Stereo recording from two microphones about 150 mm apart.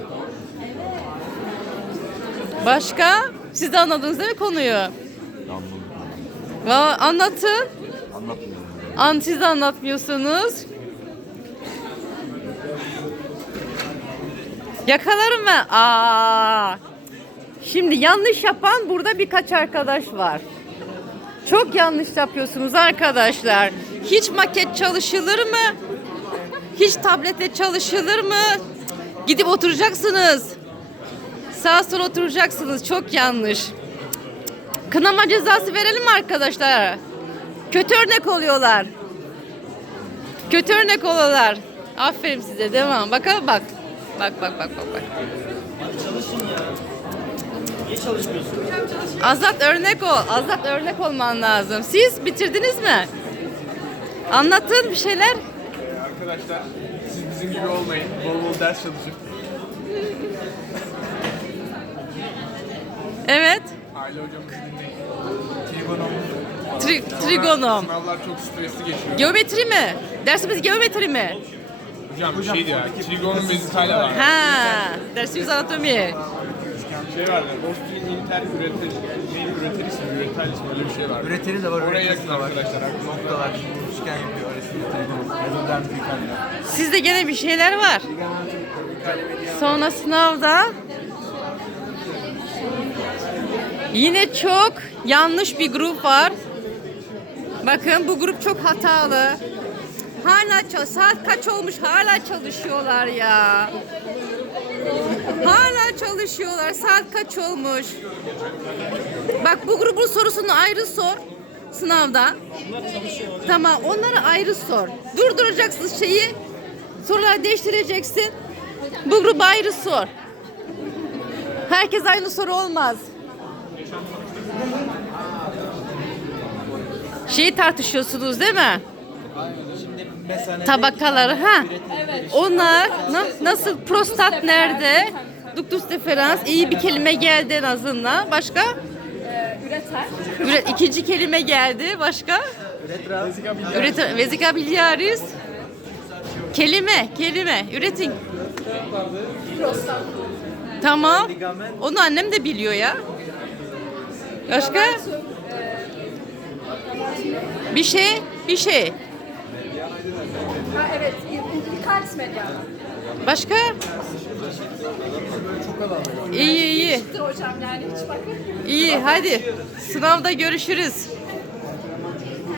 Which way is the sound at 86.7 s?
5° left (ahead or behind).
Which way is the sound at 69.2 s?
5° left (ahead or behind).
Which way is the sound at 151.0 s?
Centre (ahead or behind).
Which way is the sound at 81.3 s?
10° left (ahead or behind).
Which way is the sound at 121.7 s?
10° left (ahead or behind).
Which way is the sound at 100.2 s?
85° right.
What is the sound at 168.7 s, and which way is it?
A woman's voice, 10° right (ahead or behind).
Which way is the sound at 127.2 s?
5° left (ahead or behind).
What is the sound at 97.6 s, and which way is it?
Speech, 60° right (ahead or behind).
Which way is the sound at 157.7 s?
Centre (ahead or behind).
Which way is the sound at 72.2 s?
40° left (ahead or behind).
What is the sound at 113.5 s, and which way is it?
Speech, 75° right (ahead or behind).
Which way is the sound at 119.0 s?
5° right (ahead or behind).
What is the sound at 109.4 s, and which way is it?
A woman's voice, 80° right.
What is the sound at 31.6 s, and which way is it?
Speech, centre (ahead or behind).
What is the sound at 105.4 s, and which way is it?
Speech, 80° right.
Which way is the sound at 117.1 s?
55° right (ahead or behind).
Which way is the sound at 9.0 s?
10° left (ahead or behind).